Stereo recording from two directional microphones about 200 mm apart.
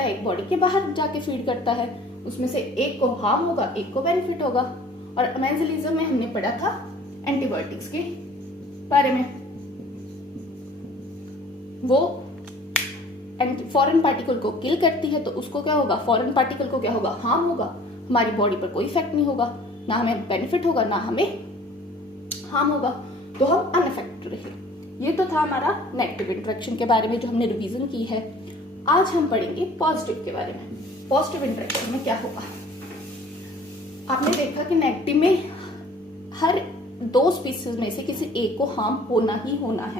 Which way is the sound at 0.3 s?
25° left (ahead or behind).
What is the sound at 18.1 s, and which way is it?
A woman's voice, 25° left (ahead or behind).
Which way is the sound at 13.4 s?
25° left (ahead or behind).